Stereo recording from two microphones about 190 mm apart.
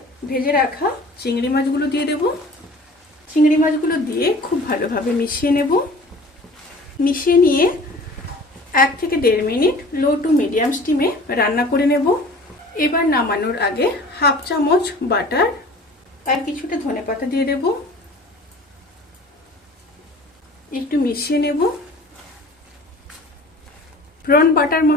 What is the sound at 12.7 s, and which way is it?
A woman's voice, 55° left (ahead or behind).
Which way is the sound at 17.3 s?
55° left (ahead or behind).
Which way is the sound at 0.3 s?
50° left (ahead or behind).